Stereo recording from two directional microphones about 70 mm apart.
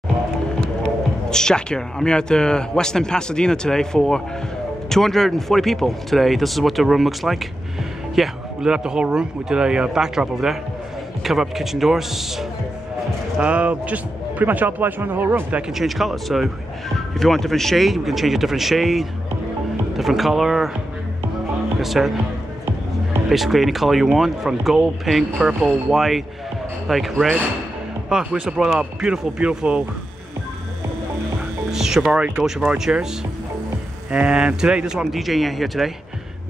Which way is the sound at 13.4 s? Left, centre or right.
Centre.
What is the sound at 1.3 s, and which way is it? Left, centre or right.
Speech, centre.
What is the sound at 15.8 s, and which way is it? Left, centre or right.
Speech, centre.